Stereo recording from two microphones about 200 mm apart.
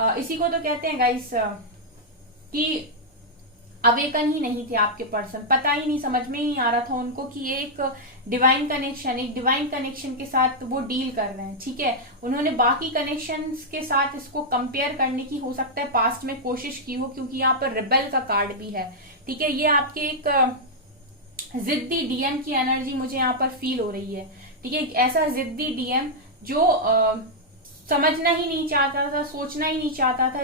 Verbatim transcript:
इसी को तो कहते हैं गाइस कि अवेकन ही नहीं थे आपके पर्सन, पता ही नहीं, समझ में ही नहीं आ रहा था उनको कि ये एक डिवाइन कनेक्शन, एक डिवाइन कनेक्शन के साथ वो डील कर रहे हैं, ठीक है। उन्होंने बाकी कनेक्शंस के साथ इसको कंपेयर करने की हो सकता है पास्ट में कोशिश की हो, क्योंकि यहाँ पर रिबेल का कार्ड भी है, ठीक है। ये आपके एक जिद्दी डीएम की एनर्जी मुझे यहाँ पर फील हो रही है, ठीक है। ऐसा जिद्दी डीएम जो आ, समझना ही नहीं चाहता था, सोचना ही नहीं चाहता था,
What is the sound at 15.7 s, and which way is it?
Speech, 50° right (ahead or behind).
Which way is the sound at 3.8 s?
45° right (ahead or behind).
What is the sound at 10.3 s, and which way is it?
A woman's voice, 50° right (ahead or behind).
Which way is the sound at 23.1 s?
50° right (ahead or behind).